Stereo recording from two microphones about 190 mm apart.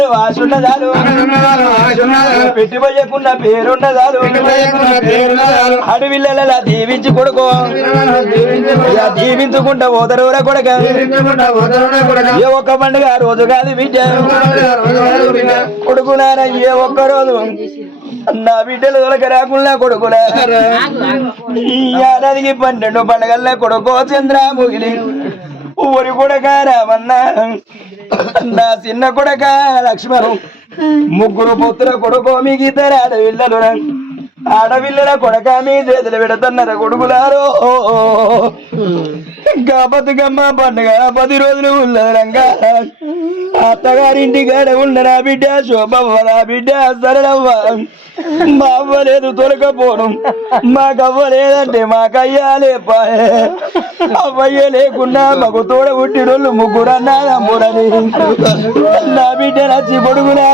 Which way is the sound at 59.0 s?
25° right (ahead or behind).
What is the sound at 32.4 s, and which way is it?
Speech, 20° left (ahead or behind).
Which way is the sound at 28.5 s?
5° right (ahead or behind).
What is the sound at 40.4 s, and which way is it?
A man's voice, 65° right (ahead or behind).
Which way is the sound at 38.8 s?
50° right (ahead or behind).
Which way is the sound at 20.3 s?
55° left (ahead or behind).